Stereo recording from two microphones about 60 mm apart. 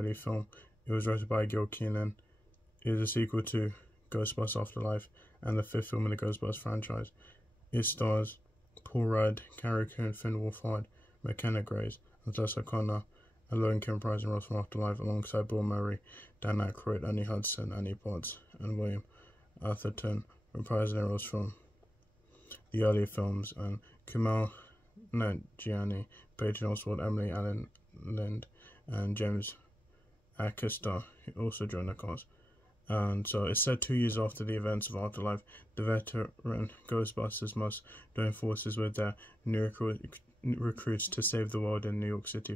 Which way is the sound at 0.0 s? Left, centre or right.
Left.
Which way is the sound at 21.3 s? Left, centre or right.
Left.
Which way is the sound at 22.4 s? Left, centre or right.
Left.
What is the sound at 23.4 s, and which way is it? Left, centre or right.
Speech, left.